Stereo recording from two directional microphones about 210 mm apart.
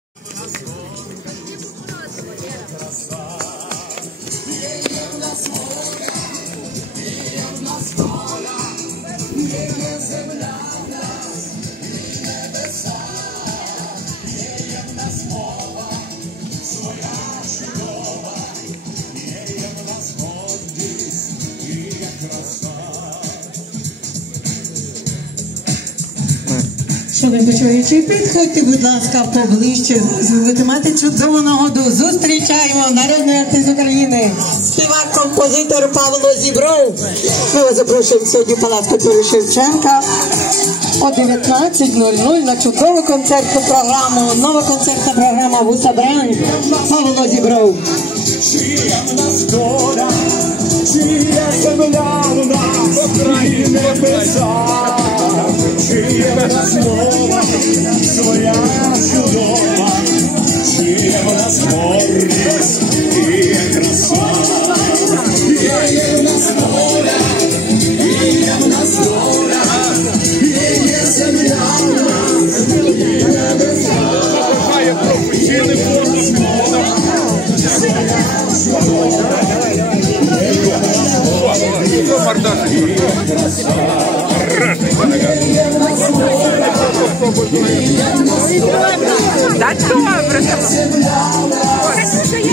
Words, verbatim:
Шановні почуючі, підходьте, будь ласка, поближче. Ви маєте чудову нагоду. Зустрічаємо народний артист України, співак-композитор Павло Зібров. Ми вас запрошуємо сьогодні в Палац культури Шевченка о дев'ятнадцять нуль нуль на чудову концертну програму. Нова концертна програма «Вуса Бренд». Павло Зібров. Чия в нас доля, чия земля в нас, і небеса, чия в нас мова, своя чудова, чия в нас гордість і краса. Є в нас доля, є в нас доля, є земля в нас, і небеса, чия в нас мова, да что,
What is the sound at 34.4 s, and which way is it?
Music, 25° right (ahead or behind).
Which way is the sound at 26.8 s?
55° right (ahead or behind).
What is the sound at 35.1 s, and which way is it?
Speech, 10° right (ahead or behind).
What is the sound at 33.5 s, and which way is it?
A man's voice, 40° right (ahead or behind).